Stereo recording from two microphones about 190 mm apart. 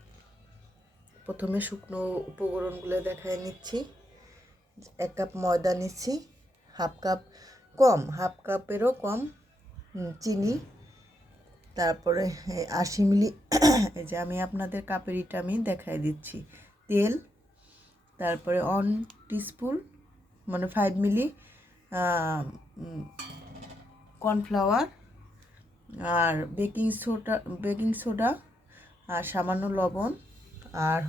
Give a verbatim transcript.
প্রথমে শুকনো উপকরণগুলো দেখায় নিচ্ছি। এক কাপ ময়দা নিচ্ছি, হাফ কাপ কম হাফ কাপেরও কম চিনি, তারপরে আশি মিলি এই যে আমি আপনাদের কাপের ইটা আমি দেখাই দিচ্ছি তেল, তারপরে ওয়ান টিস্পুন মানে ফাইভ মিলি কর্নফ্লাওয়ার, আর বেকিং সোডা বেকিং সোডা আর সামান্য লবণ, আর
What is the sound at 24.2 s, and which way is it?
Speech, 10° left (ahead or behind).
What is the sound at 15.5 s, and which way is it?
Speech, 10° right (ahead or behind).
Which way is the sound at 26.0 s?
10° right (ahead or behind).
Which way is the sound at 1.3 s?
10° right (ahead or behind).